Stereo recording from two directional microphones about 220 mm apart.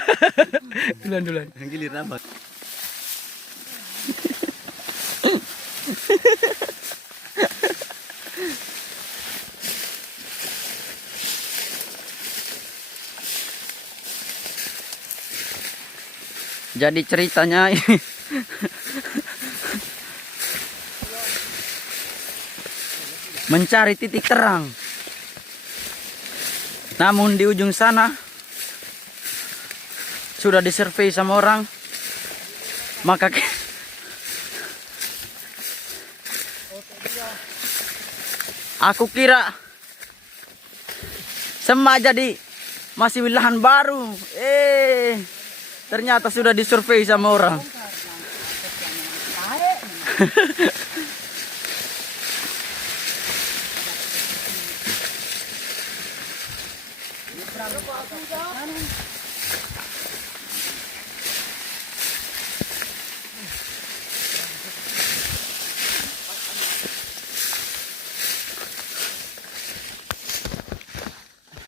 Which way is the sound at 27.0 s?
5° left (ahead or behind).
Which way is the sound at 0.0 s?
Centre (ahead or behind).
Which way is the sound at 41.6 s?
5° left (ahead or behind).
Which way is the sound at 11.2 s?
35° left (ahead or behind).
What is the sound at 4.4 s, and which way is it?
Boat, 20° right (ahead or behind).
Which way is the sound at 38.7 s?
Centre (ahead or behind).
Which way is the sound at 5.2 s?
25° right (ahead or behind).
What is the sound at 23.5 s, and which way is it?
Speech, 10° left (ahead or behind).